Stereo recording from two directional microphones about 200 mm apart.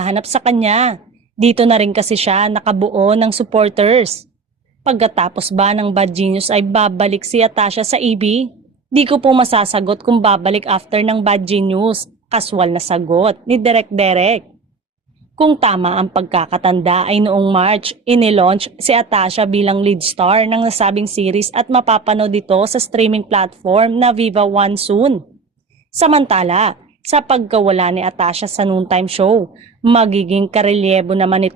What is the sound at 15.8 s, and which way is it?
Speech, 30° right (ahead or behind).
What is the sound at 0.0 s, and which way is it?
Speech, 30° right (ahead or behind).